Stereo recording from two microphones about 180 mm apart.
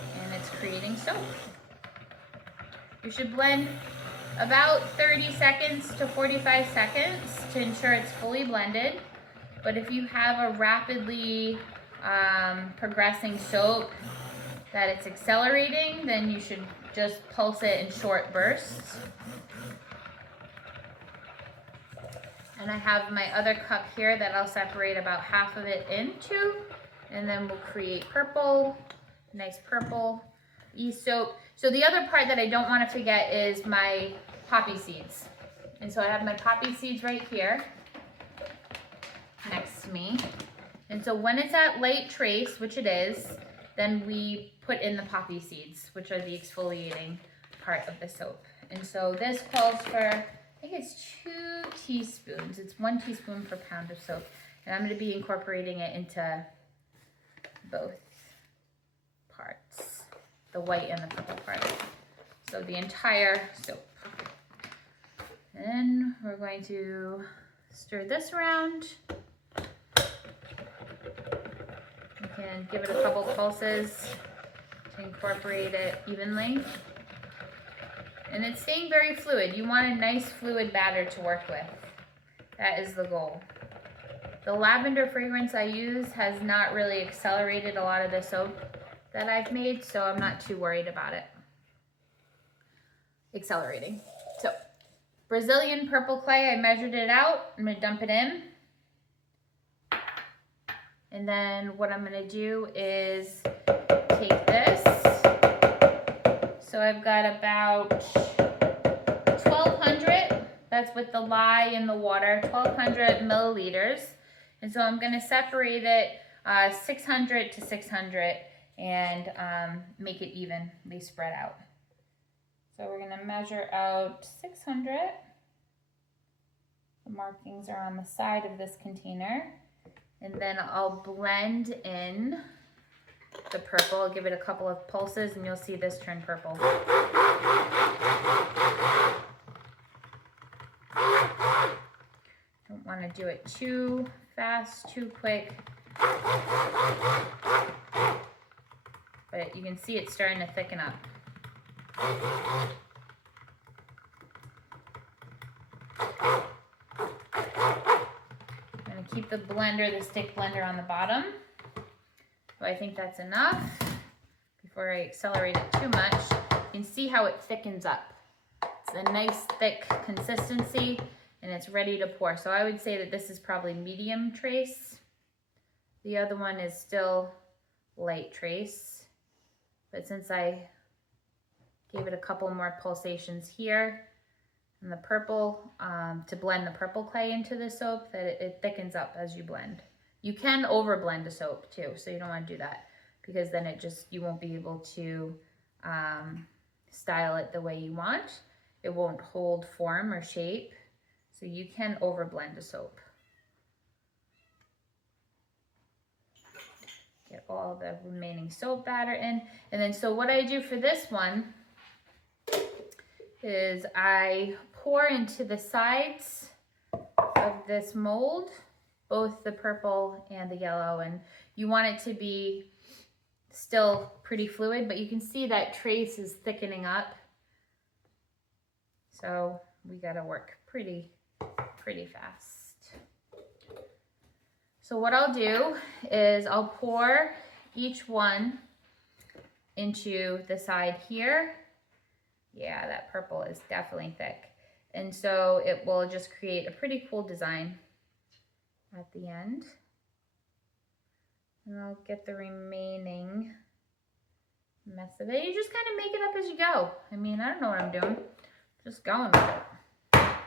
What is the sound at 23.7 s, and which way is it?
A woman's voice, 20° right (ahead or behind).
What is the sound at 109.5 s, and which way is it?
Hands, 20° right (ahead or behind).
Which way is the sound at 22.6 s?
15° right (ahead or behind).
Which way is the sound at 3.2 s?
20° right (ahead or behind).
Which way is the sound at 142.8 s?
15° right (ahead or behind).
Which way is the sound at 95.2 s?
20° right (ahead or behind).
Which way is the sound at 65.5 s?
15° right (ahead or behind).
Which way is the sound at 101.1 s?
20° right (ahead or behind).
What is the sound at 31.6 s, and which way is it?
A woman's voice, 20° right (ahead or behind).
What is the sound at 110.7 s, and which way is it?
A woman's voice, 20° right (ahead or behind).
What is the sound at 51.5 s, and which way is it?
A woman's voice, 15° right (ahead or behind).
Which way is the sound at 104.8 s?
15° left (ahead or behind).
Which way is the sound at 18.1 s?
10° right (ahead or behind).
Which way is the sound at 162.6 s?
20° right (ahead or behind).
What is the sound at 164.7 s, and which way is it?
A woman's voice, 15° right (ahead or behind).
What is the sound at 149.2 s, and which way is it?
A woman's voice, 15° right (ahead or behind).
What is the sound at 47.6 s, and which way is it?
A woman's voice, 15° right (ahead or behind).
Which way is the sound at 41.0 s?
15° right (ahead or behind).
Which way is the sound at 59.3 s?
10° right (ahead or behind).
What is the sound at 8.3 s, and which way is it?
A woman's voice, 20° right (ahead or behind).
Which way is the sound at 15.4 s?
20° right (ahead or behind).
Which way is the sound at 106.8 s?
15° right (ahead or behind).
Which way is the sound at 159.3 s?
15° right (ahead or behind).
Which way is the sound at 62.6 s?
20° right (ahead or behind).